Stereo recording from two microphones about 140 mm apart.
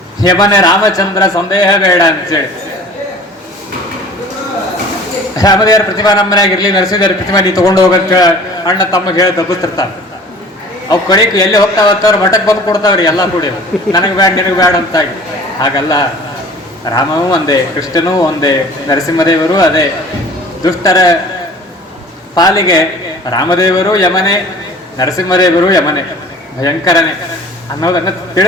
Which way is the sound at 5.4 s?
25° left (ahead or behind).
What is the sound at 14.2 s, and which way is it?
Speech, 25° left (ahead or behind).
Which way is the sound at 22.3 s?
25° left (ahead or behind).